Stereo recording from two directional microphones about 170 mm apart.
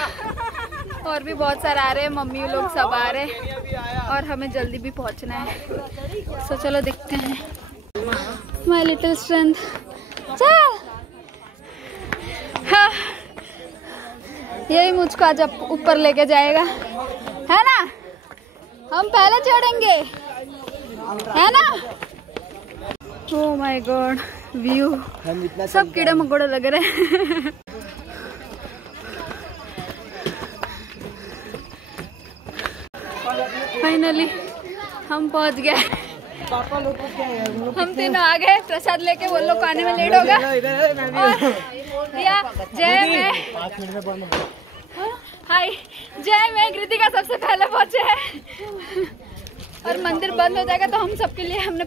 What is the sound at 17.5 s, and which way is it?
Children playing, 15° right (ahead or behind).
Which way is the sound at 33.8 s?
10° right (ahead or behind).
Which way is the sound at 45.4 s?
10° left (ahead or behind).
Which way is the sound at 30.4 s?
15° right (ahead or behind).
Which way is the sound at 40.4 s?
25° right (ahead or behind).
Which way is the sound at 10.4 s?
25° right (ahead or behind).